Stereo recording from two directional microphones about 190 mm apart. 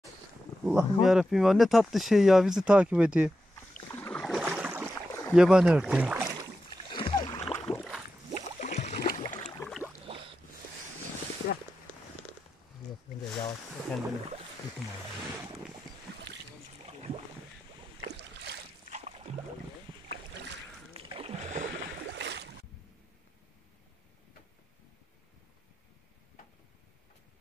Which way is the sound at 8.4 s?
40° left (ahead or behind).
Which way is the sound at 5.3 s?
5° right (ahead or behind).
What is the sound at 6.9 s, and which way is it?
Rowboat, 25° left (ahead or behind).